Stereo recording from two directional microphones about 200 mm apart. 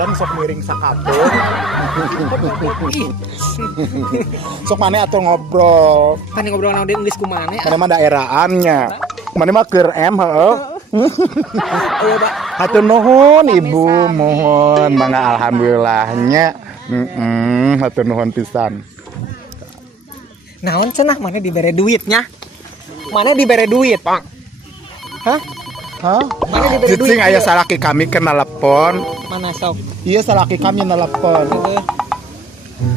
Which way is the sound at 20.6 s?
50° left (ahead or behind).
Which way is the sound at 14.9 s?
Centre (ahead or behind).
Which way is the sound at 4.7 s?
25° right (ahead or behind).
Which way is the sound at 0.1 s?
Centre (ahead or behind).